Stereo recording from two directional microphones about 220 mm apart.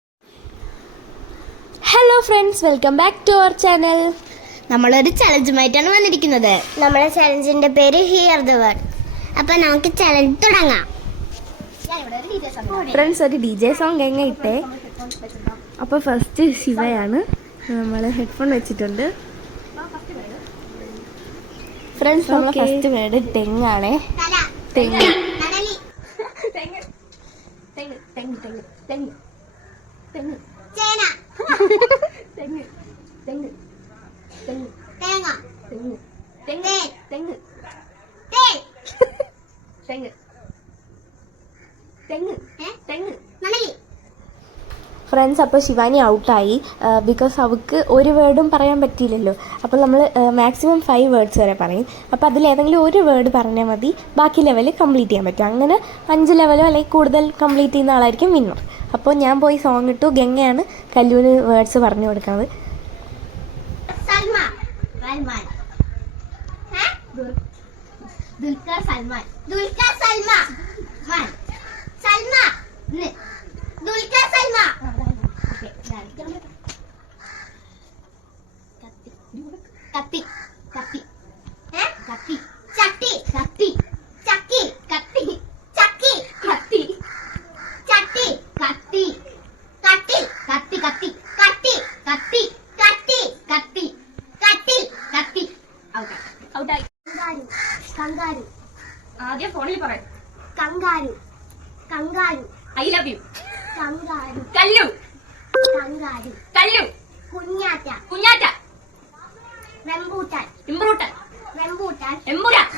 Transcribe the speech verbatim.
Hello friends, welcome back to our channel. നമ്മളൊരു ചലഞ്ചുമായിട്ടാണ് വന്നിരിക്കുന്നത്. നമ്മുടെ ചലഞ്ചിൻ്റെ പേര് ഹിയർ ദ വേർഡ്. അപ്പം നമുക്ക് ചലഞ്ച് തുടങ്ങാം. ഫ്രണ്ട്സ്, ഒരു ഡി ജെ സോങ് എങ്ങനെ ഇട്ടേ. അപ്പോൾ ഫസ്റ്റ് ശിവയാണ്. നമ്മൾ ഹെഡ്ഫോൺ വെച്ചിട്ടുണ്ട്. ഫ്രണ്ട്സ്, നമ്മൾ ഫസ്റ്റ് വേർഡ് തെങ്ങാണേ. തെങ്ങ് തെങ്ങ് തെങ്ങ് തെങ്ങ് തെങ്ങ് തെങ്ങ് ചേന തെങ്ങ് തെങ്ങ് തെങ്ങ് തേങ്ങ തെങ്ങ് തെങ്ങ് തെങ്ങ് തെങ്ങ് തെങ്ങ് തെങ്ങ് മണലി. ഫ്രണ്ട്സ്, അപ്പോൾ ശിവാനി ഔട്ടായി. ബിക്കോസ് അവൾക്ക് ഒരു വേർഡും പറയാൻ പറ്റിയില്ലല്ലോ. അപ്പോൾ നമ്മൾ മാക്സിമം ഫൈവ് വേർഡ്സ് വരെ പറയും. അപ്പോൾ അതിൽ ഏതെങ്കിലും ഒരു വേർഡ് പറഞ്ഞാൽ മതി, ബാക്കി ലെവൽ കംപ്ലീറ്റ് ചെയ്യാൻ പറ്റും. അങ്ങനെ അഞ്ച് ലെവലോ അല്ലെങ്കിൽ കൂടുതൽ കംപ്ലീറ്റ് ചെയ്യുന്ന ആളായിരിക്കും വിന്നർ. അപ്പോൾ ഞാൻ പോയി സോങ് ഇട്ടു. ഗംഗയാണ് കല്ലൂന് വേർഡ്സ് പറഞ്ഞു കൊടുക്കുന്നത്. കത്തി കത്തി കത്തി ചട്ടി കത്തി ചക്കി കത്തി ചക്കി കത്തി ചട്ടി കത്തി കട്ടി കത്തി കത്തി കട്ടി കത്തി കട്ടി കത്തി കട്ടി കത്തി. ഔട്ടായി. Kangaroo kangaroo. ആദ്യം ഫോണിൽ പറയാം. Kangaroo kangaroo. I love you. Kangaroo. Kallu. Kangaroo. Kallu. Kunjatta. Kunjatta. Rambutan. ഇംബ്രൂട്ടാൻ. Rambutan. Empuraan.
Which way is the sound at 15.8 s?
10° right (ahead or behind).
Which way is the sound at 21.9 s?
20° right (ahead or behind).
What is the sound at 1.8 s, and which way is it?
Speech, 25° right (ahead or behind).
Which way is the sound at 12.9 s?
10° right (ahead or behind).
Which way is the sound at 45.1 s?
15° right (ahead or behind).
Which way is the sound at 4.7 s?
45° right (ahead or behind).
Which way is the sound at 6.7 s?
25° right (ahead or behind).